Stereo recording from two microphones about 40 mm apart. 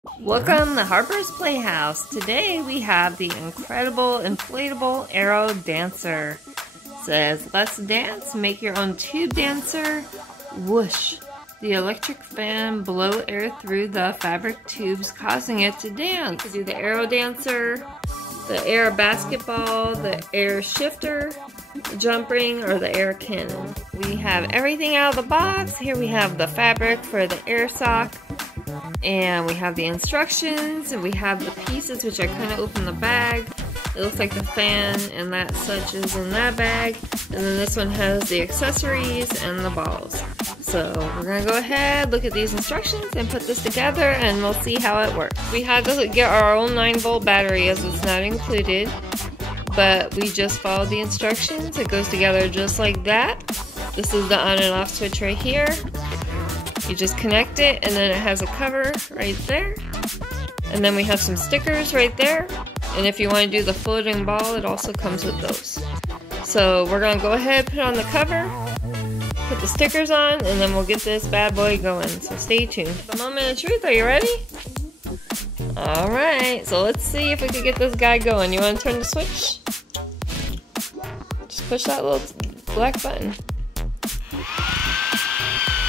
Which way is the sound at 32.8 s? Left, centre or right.
Right.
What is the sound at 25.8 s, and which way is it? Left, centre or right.
Music, right.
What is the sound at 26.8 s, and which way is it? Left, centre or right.
Speech, right.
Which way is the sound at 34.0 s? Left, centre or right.
Right.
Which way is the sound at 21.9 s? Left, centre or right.
Right.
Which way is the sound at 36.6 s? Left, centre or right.
Centre.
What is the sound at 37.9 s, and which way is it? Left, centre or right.
Speech, centre.